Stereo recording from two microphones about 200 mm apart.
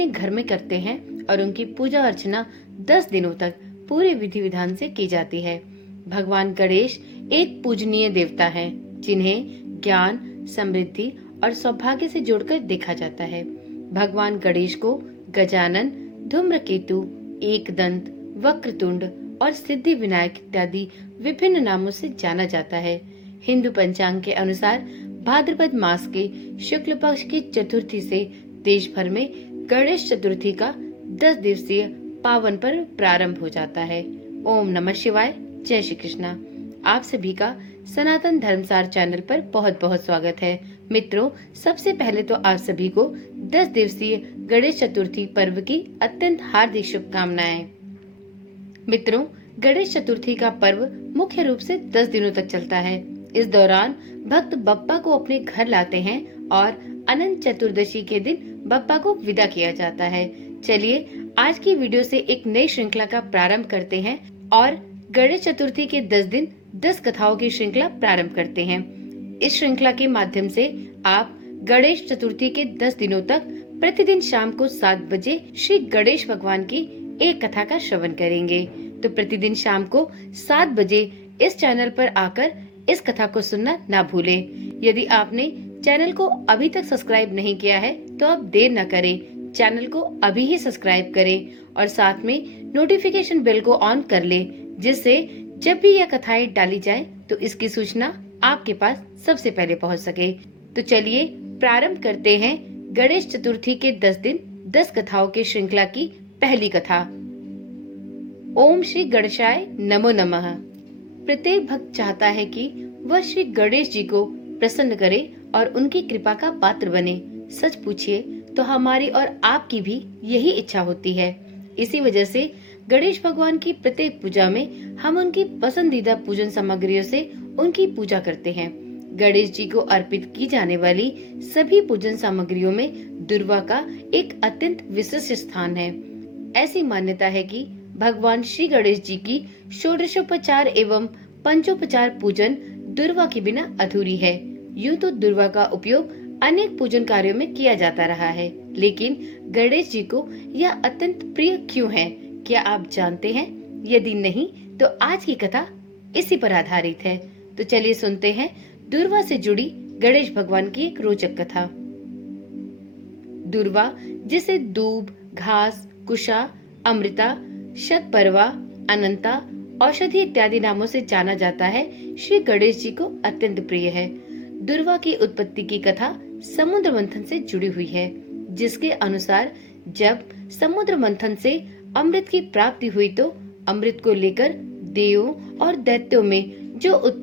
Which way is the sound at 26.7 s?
60° right (ahead or behind).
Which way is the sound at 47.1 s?
70° right (ahead or behind).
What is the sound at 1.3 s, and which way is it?
A woman's voice, 30° right (ahead or behind).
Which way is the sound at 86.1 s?
30° right (ahead or behind).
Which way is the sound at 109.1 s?
60° right (ahead or behind).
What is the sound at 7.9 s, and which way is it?
A woman's voice, 60° right (ahead or behind).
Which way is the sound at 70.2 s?
60° right (ahead or behind).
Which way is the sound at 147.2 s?
65° right (ahead or behind).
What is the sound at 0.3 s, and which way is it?
A woman's voice, 60° right (ahead or behind).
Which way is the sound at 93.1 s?
60° right (ahead or behind).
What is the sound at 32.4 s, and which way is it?
A woman's voice, 60° right (ahead or behind).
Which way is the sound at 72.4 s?
60° right (ahead or behind).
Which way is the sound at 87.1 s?
65° right (ahead or behind).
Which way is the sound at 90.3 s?
60° right (ahead or behind).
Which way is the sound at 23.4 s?
60° right (ahead or behind).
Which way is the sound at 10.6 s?
65° right (ahead or behind).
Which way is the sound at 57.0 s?
60° right (ahead or behind).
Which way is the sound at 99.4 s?
60° right (ahead or behind).